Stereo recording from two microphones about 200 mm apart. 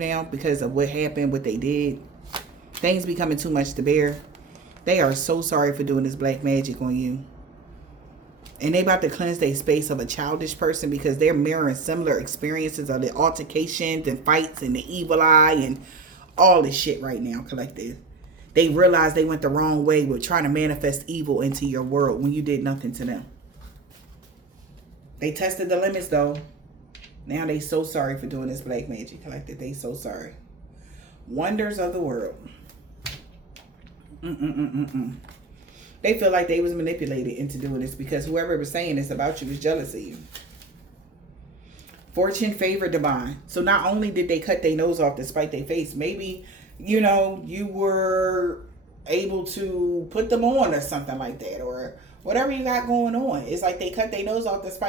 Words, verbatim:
now because of what happened, what they did. Things becoming too much to bear. They are so sorry for doing this black magic on you. And they about to cleanse their space of a childish person because they're mirroring similar experiences of the altercations and fights and the evil eye and all this shit right now, collective. They realize they went the wrong way with trying to manifest evil into your world when you did nothing to them. They tested the limits though. Now they so sorry for doing this black magic, collective. They so sorry. Wonders of the world. Mm-mm-mm-mm-mm. They feel like they was manipulated into doing this because whoever was saying this about you was jealous of you. Fortune, favor, divine. So not only did they cut their nose off to spite their face, maybe, you know, you were able to put them on or something like that, or whatever you got going on. It's like they cut their nose off to spite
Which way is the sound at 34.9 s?
55° right (ahead or behind).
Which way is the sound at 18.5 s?
50° right (ahead or behind).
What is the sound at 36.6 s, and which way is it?
A woman's voice, 40° right (ahead or behind).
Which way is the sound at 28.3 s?
35° right (ahead or behind).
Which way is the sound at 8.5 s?
40° right (ahead or behind).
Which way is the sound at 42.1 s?
40° right (ahead or behind).